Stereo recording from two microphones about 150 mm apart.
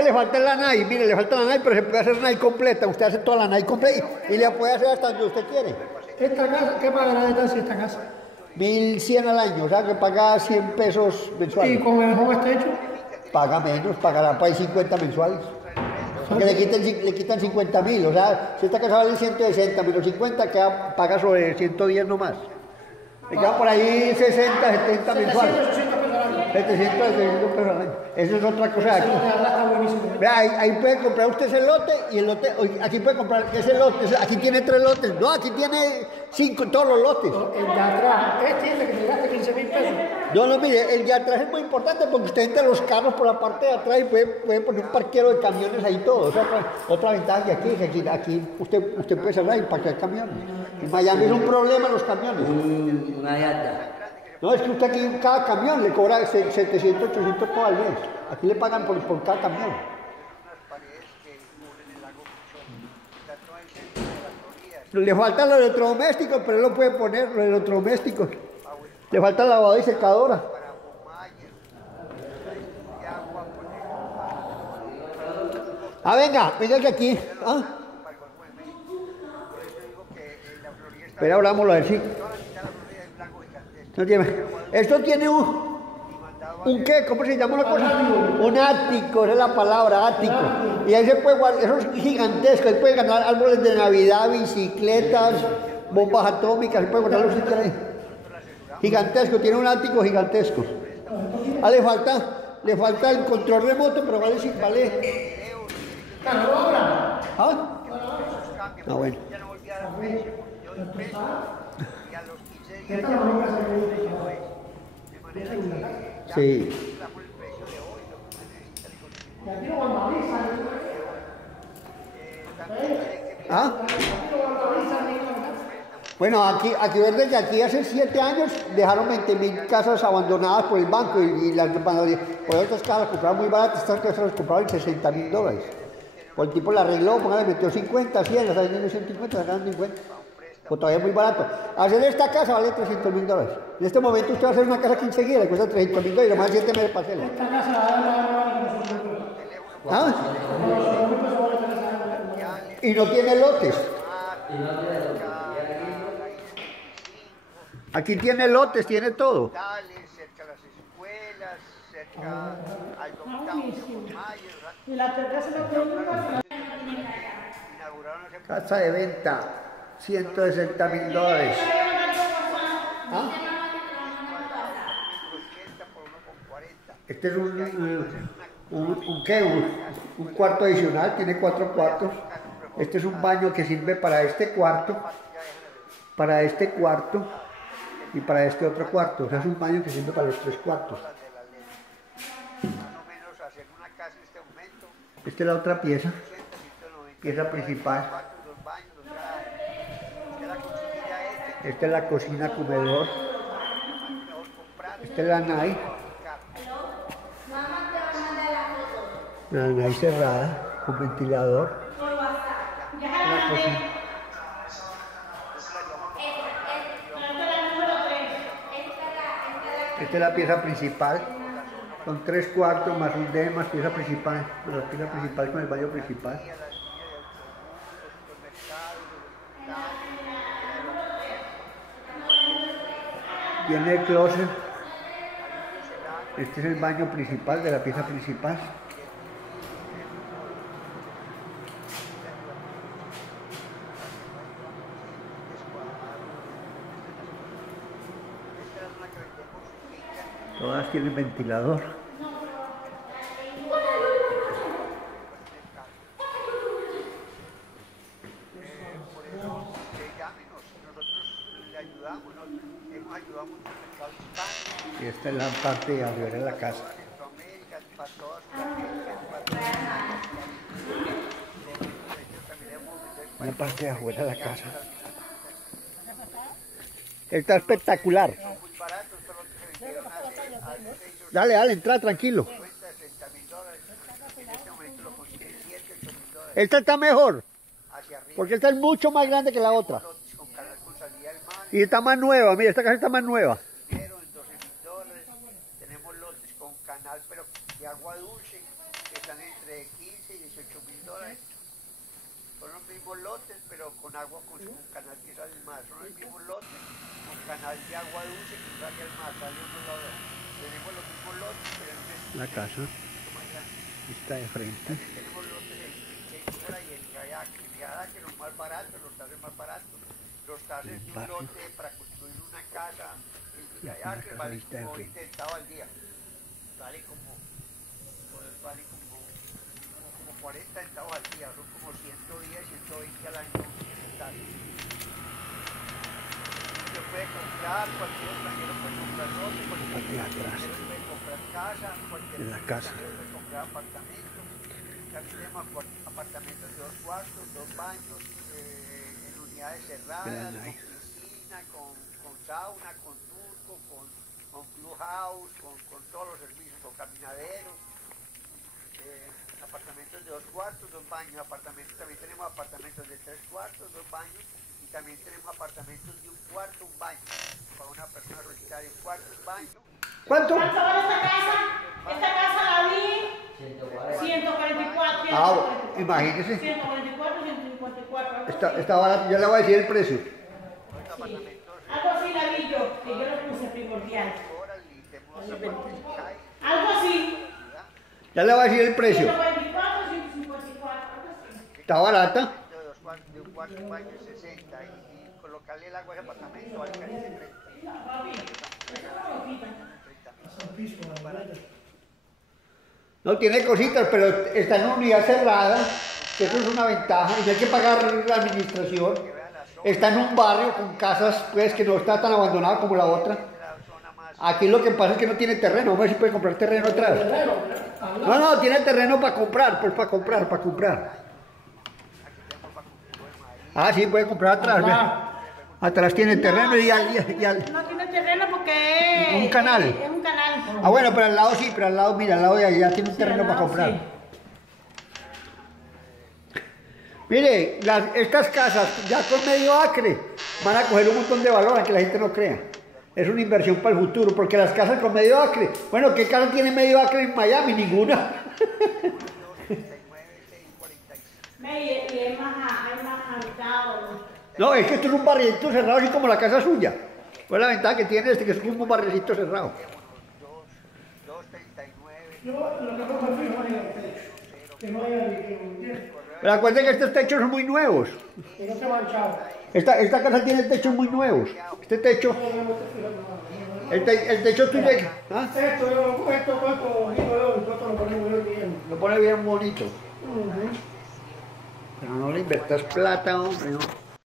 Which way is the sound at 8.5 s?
30° left (ahead or behind).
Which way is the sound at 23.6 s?
10° left (ahead or behind).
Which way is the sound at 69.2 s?
5° right (ahead or behind).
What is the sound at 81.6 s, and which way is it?
A man's voice, 10° right (ahead or behind).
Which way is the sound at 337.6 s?
Centre (ahead or behind).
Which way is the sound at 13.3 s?
30° left (ahead or behind).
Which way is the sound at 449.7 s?
15° right (ahead or behind).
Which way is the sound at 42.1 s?
40° left (ahead or behind).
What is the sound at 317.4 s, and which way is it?
Speech, centre (ahead or behind).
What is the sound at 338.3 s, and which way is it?
Speech, 20° left (ahead or behind).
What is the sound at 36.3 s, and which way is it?
A man's voice, 35° left (ahead or behind).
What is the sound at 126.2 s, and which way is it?
A man's voice, 20° left (ahead or behind).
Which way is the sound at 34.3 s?
30° left (ahead or behind).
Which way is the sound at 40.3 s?
35° left (ahead or behind).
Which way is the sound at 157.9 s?
15° left (ahead or behind).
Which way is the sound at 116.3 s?
25° left (ahead or behind).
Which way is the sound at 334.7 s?
Centre (ahead or behind).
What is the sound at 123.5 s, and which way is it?
Pigeon, 20° left (ahead or behind).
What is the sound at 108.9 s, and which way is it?
A man's voice, 20° left (ahead or behind).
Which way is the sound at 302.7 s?
Centre (ahead or behind).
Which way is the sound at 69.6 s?
25° right (ahead or behind).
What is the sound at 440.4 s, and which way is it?
A man's voice, centre (ahead or behind).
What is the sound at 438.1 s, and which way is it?
A man's voice, 15° right (ahead or behind).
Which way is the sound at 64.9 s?
10° left (ahead or behind).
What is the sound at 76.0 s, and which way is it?
A man's voice, 5° left (ahead or behind).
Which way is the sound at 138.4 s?
25° left (ahead or behind).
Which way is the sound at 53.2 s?
90° left.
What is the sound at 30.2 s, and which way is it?
A man's voice, 20° left (ahead or behind).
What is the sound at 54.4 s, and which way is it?
A man's voice, 30° left (ahead or behind).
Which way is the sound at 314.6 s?
90° right.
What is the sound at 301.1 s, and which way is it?
Cricket, centre (ahead or behind).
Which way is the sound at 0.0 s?
5° right (ahead or behind).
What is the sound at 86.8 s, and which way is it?
A man's voice, 15° left (ahead or behind).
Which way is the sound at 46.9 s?
50° left (ahead or behind).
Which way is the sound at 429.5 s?
10° right (ahead or behind).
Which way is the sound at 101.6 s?
20° left (ahead or behind).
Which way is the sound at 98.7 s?
5° left (ahead or behind).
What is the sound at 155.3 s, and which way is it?
Mantra, centre (ahead or behind).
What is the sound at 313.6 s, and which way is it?
Vehicle, 85° right.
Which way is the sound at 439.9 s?
15° right (ahead or behind).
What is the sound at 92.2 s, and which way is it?
A man's voice, centre (ahead or behind).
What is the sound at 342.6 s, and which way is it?
A man's voice, 15° right (ahead or behind).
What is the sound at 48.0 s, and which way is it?
A man's voice, 40° left (ahead or behind).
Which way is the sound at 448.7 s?
15° right (ahead or behind).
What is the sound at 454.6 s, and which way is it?
A man's voice, 10° right (ahead or behind).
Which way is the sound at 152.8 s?
20° left (ahead or behind).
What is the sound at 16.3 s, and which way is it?
A man's voice, 30° left (ahead or behind).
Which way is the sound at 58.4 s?
30° left (ahead or behind).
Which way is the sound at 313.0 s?
90° right.